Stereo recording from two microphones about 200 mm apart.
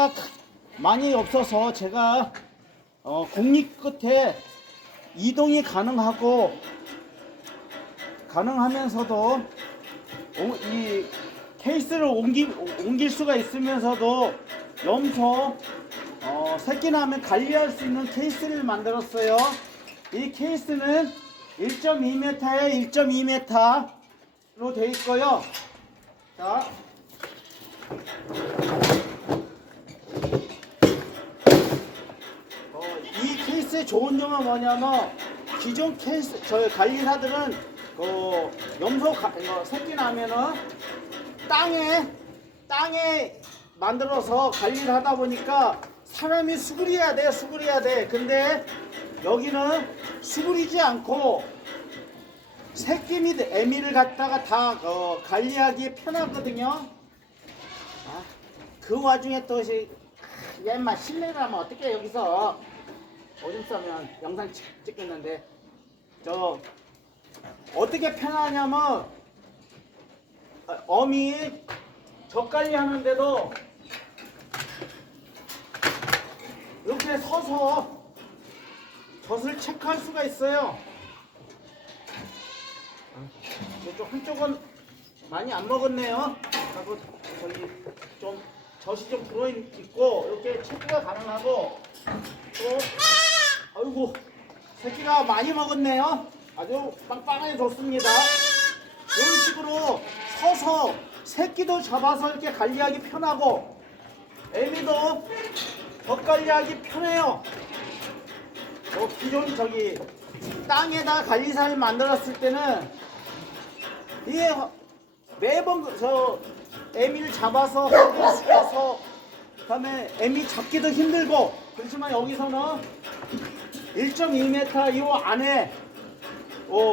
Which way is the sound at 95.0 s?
15° left (ahead or behind).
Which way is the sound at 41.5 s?
15° left (ahead or behind).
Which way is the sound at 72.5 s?
10° left (ahead or behind).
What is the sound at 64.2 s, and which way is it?
Speech, 15° left (ahead or behind).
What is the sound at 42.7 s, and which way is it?
A man's voice, 15° left (ahead or behind).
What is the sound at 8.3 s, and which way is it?
Speech, 15° left (ahead or behind).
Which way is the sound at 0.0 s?
25° left (ahead or behind).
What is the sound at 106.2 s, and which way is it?
A man's voice, 10° left (ahead or behind).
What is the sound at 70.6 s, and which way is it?
Speech, 15° left (ahead or behind).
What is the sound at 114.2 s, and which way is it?
A man's voice, 15° left (ahead or behind).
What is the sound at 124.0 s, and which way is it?
A man's voice, 10° left (ahead or behind).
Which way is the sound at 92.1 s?
60° left (ahead or behind).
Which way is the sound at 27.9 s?
5° left (ahead or behind).